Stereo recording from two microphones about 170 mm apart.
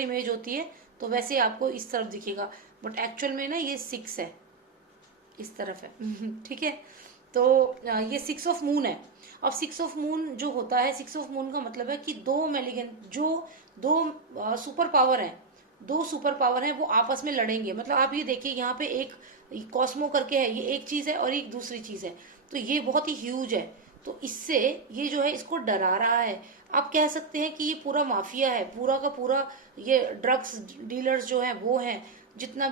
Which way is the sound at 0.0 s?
55° right (ahead or behind).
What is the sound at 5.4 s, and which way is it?
A woman's voice, 55° right (ahead or behind).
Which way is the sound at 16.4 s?
55° right (ahead or behind).